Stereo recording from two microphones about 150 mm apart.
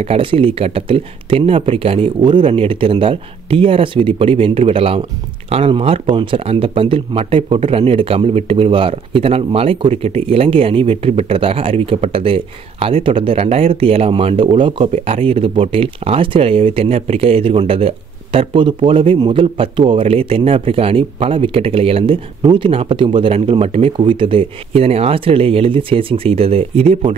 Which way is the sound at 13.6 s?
40° right (ahead or behind).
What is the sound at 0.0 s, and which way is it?
Speech, 40° right (ahead or behind).